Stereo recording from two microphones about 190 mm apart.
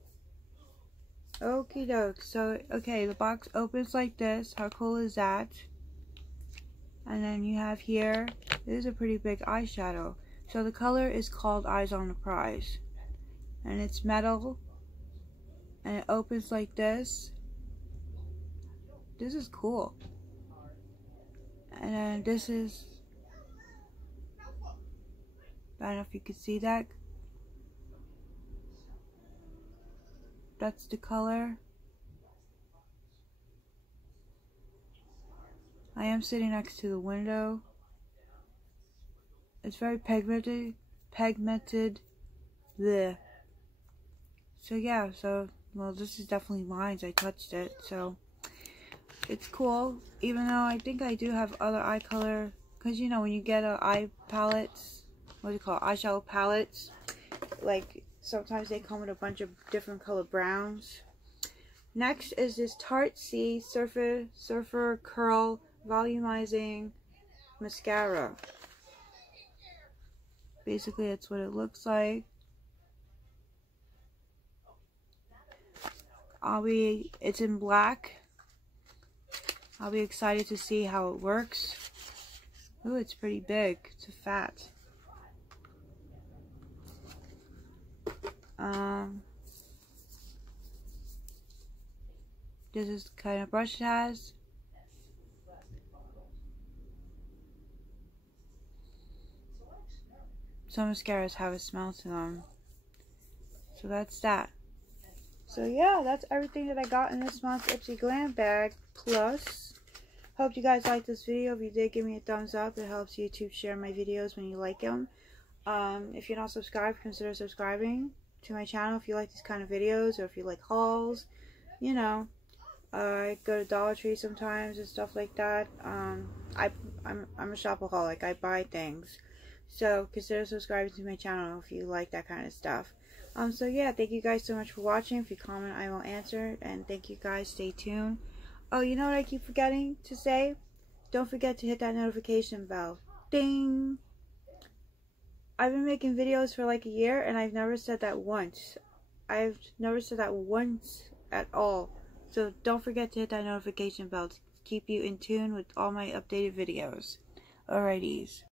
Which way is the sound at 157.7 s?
10° right (ahead or behind).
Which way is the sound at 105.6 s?
5° right (ahead or behind).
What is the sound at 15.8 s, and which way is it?
Speech, centre (ahead or behind).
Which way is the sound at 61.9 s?
Centre (ahead or behind).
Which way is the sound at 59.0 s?
5° right (ahead or behind).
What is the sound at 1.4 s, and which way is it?
Speech, centre (ahead or behind).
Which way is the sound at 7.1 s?
Centre (ahead or behind).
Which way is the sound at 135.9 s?
Centre (ahead or behind).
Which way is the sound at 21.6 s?
5° right (ahead or behind).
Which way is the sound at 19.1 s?
Centre (ahead or behind).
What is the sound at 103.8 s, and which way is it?
Speech, centre (ahead or behind).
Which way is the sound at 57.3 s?
20° right (ahead or behind).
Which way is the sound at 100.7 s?
5° right (ahead or behind).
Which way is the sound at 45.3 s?
5° right (ahead or behind).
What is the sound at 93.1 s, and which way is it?
Speech, centre (ahead or behind).